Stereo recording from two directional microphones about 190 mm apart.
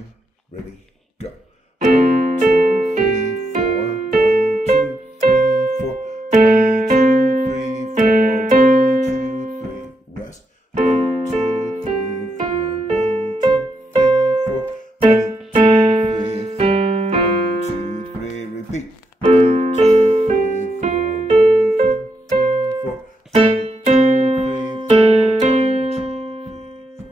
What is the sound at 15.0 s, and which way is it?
Keyboard, 35° right (ahead or behind).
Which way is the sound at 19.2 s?
35° right (ahead or behind).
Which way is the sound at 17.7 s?
35° right (ahead or behind).